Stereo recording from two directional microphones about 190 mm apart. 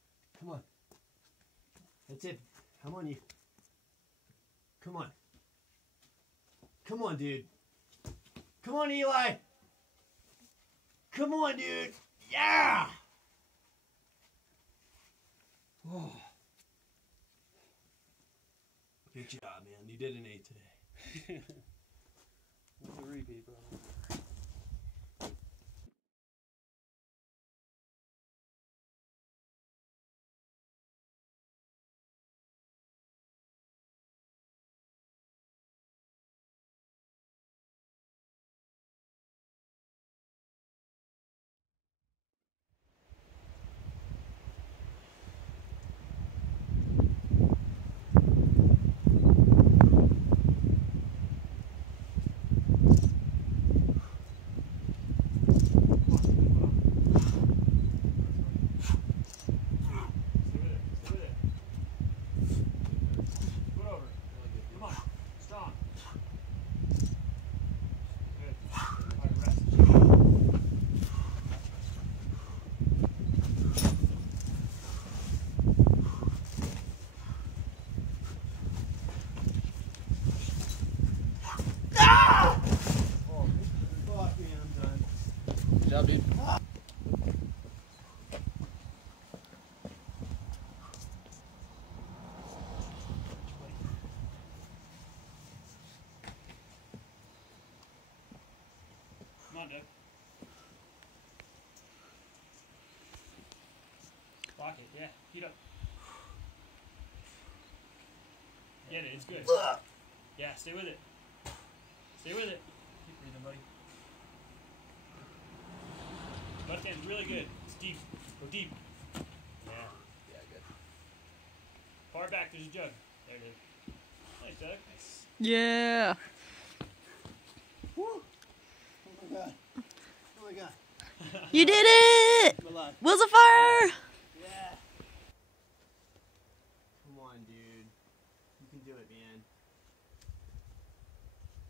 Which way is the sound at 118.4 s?
35° left (ahead or behind).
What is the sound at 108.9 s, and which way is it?
Speech, 35° left (ahead or behind).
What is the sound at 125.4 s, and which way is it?
Speech, centre (ahead or behind).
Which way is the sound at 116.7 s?
40° left (ahead or behind).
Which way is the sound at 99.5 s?
40° left (ahead or behind).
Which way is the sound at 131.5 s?
Centre (ahead or behind).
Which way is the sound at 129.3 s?
5° right (ahead or behind).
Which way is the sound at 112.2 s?
35° left (ahead or behind).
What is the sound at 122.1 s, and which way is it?
Speech, 35° left (ahead or behind).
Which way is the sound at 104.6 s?
30° left (ahead or behind).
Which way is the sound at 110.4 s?
35° left (ahead or behind).